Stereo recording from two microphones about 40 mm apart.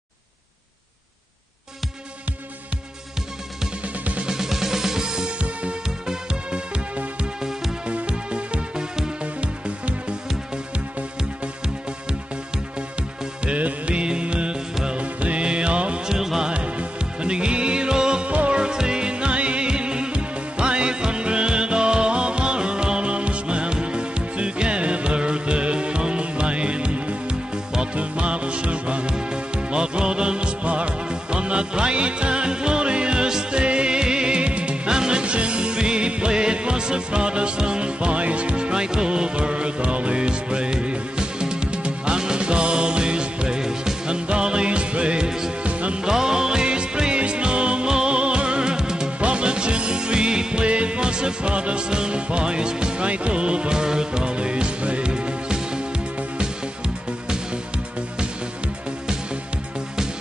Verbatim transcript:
It been the twelfth day of July, in the year of forty-nine, five hundred of our Roland's men together did combine. But to march around Lord Rawdon's park on that bright and glorious day, and the tune we played was the Protestant boys right over Dolly's graves. And Dolly's praise, and Dolly's praise, and Dolly's praise no more. For the tune we played was the Protestant boys right over Dolly's praise.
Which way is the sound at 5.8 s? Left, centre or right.
Centre.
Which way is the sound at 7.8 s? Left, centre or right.
Right.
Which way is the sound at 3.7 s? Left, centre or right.
Right.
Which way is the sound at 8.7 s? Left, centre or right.
Centre.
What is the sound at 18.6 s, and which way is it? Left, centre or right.
Music, centre.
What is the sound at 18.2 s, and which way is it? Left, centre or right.
Music, right.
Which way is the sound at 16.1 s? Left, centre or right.
Centre.